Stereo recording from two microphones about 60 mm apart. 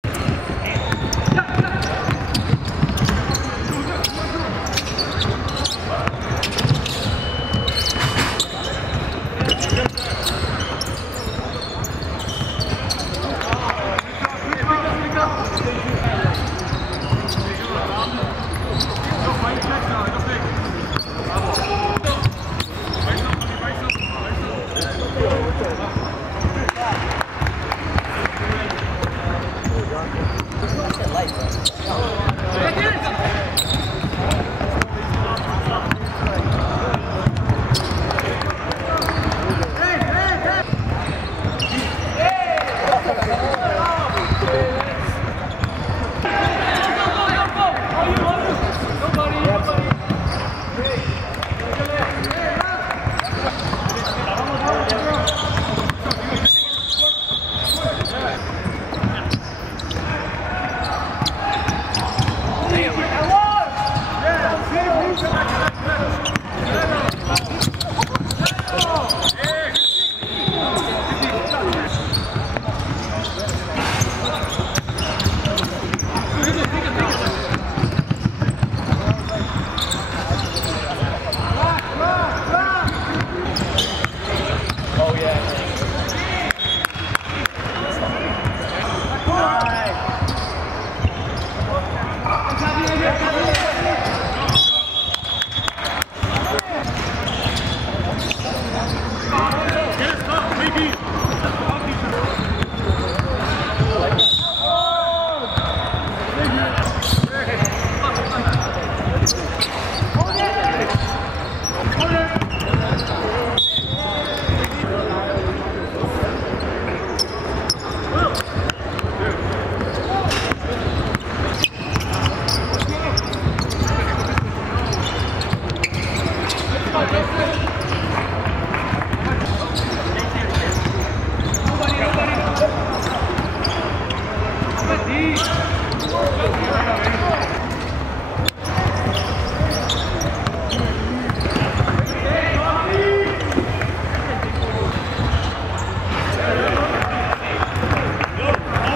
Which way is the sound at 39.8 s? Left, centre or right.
Left.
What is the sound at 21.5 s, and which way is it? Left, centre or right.
Basketball bounce, left.